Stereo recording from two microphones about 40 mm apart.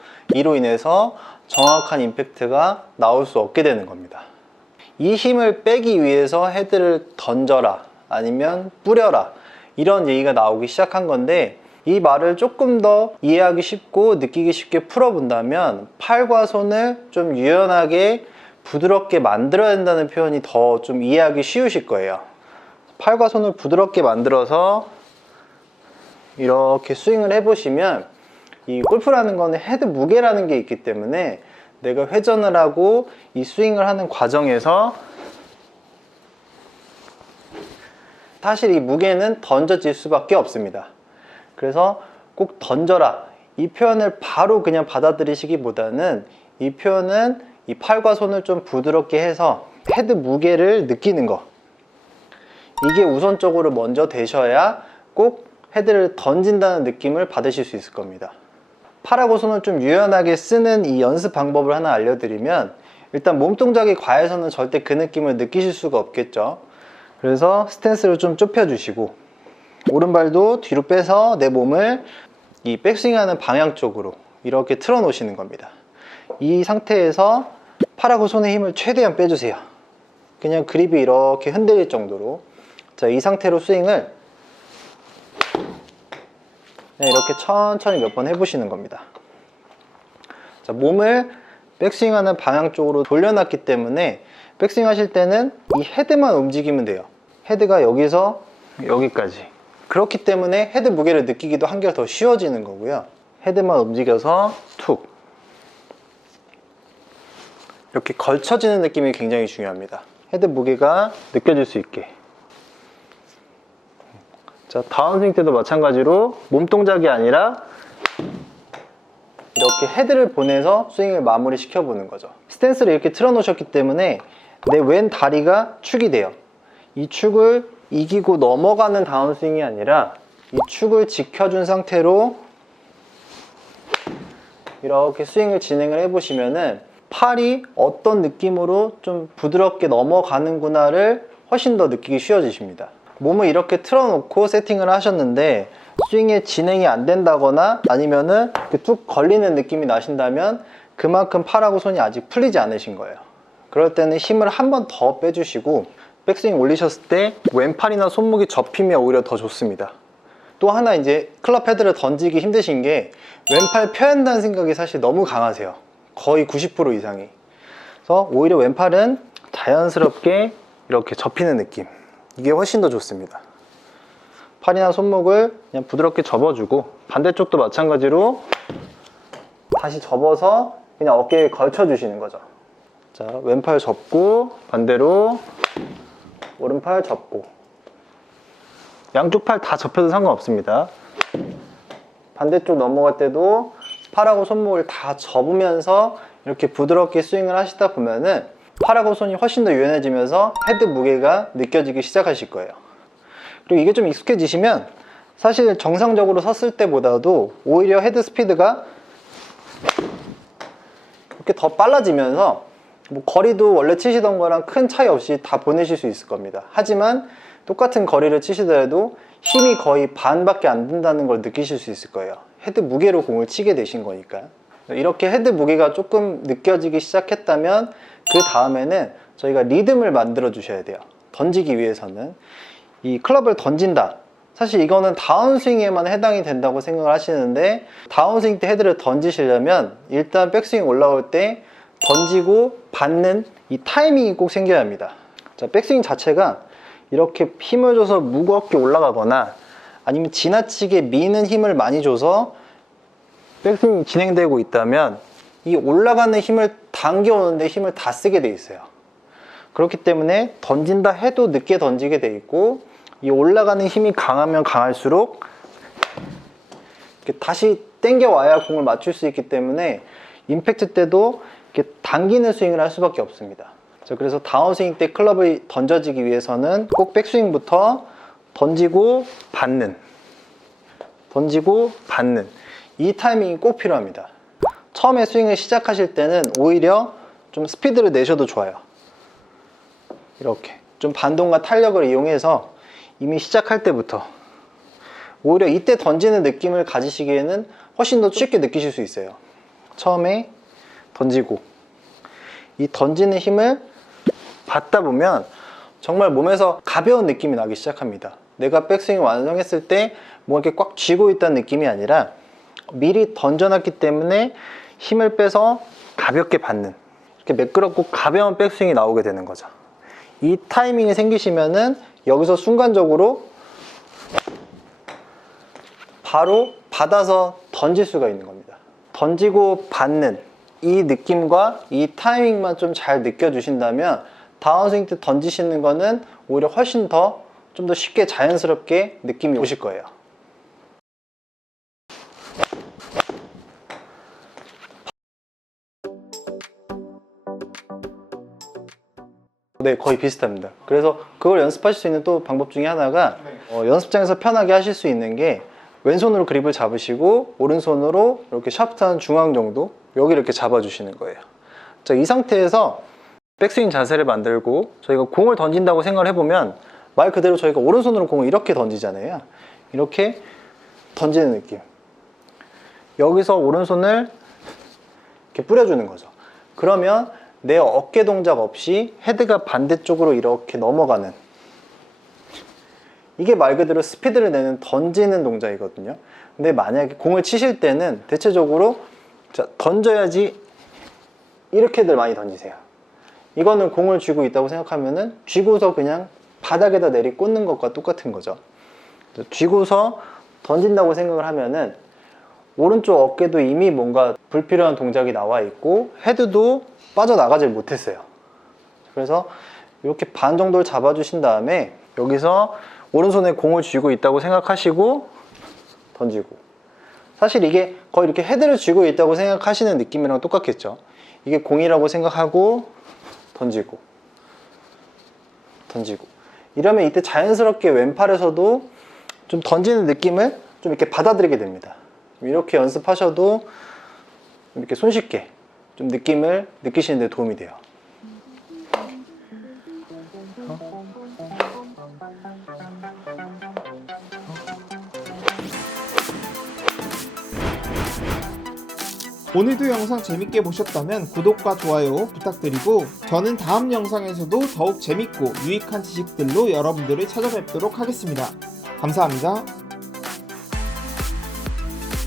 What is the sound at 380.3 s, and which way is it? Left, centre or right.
Speech, right.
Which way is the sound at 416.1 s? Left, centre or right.
Right.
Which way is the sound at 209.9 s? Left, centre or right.
Centre.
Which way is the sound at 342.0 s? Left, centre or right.
Centre.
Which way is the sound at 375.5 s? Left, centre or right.
Right.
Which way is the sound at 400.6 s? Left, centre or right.
Centre.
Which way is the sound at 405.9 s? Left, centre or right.
Centre.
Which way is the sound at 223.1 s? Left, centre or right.
Centre.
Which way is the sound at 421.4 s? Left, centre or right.
Centre.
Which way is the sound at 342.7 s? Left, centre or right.
Centre.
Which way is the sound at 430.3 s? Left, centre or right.
Centre.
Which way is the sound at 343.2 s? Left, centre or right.
Centre.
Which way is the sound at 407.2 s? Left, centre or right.
Centre.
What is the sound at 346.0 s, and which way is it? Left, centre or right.
Music, left.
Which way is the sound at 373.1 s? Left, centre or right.
Centre.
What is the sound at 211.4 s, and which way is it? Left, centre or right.
Speech, centre.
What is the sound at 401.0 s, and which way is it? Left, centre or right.
Speech, right.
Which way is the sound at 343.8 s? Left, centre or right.
Centre.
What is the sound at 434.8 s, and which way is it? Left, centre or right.
Speech, right.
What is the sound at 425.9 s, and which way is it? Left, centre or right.
Speech, centre.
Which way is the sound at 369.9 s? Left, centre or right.
Centre.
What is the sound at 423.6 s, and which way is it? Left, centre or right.
Speech, right.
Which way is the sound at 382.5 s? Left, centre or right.
Centre.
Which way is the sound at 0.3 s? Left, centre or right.
Centre.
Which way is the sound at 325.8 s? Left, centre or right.
Centre.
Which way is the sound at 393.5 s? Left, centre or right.
Right.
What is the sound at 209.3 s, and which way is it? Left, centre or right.
Walk, centre.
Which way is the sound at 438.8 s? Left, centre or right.
Centre.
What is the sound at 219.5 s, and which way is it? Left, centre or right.
Speech, centre.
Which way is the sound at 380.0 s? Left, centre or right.
Centre.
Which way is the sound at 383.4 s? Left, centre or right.
Right.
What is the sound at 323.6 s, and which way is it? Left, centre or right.
Walk, centre.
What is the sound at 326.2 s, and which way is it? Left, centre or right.
Speech, centre.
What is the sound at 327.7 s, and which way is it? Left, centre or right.
A man's voice, centre.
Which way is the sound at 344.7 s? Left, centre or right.
Centre.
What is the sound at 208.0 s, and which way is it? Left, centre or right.
Speech, centre.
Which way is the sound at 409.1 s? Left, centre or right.
Centre.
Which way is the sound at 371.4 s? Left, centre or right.
Right.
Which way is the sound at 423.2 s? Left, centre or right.
Centre.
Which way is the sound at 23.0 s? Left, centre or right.
Centre.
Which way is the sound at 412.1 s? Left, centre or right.
Centre.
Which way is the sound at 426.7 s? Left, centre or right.
Right.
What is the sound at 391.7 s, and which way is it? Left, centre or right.
Speech, right.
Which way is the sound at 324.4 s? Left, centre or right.
Centre.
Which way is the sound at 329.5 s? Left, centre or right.
Centre.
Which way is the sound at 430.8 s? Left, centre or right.
Centre.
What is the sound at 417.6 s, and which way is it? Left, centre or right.
Speech, centre.